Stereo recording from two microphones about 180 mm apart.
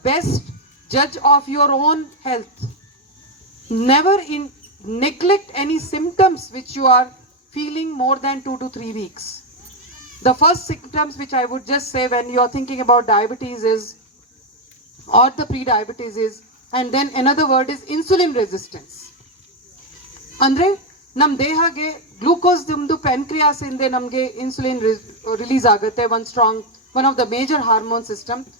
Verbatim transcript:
best judge of your own health. Never in neglect any symptoms which you are feeling more than two to three weeks. The first symptoms which I would just say when you are thinking about diabetes is, or the pre-diabetes is, and then another word is insulin resistance. Andre, nam dehage glucose dumdu pancreas inde namge insulin re release agate, one strong, one of the major hormone system.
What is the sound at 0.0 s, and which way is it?
Speech, 35° left (ahead or behind).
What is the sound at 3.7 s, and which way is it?
Speech, 35° left (ahead or behind).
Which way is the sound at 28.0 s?
35° left (ahead or behind).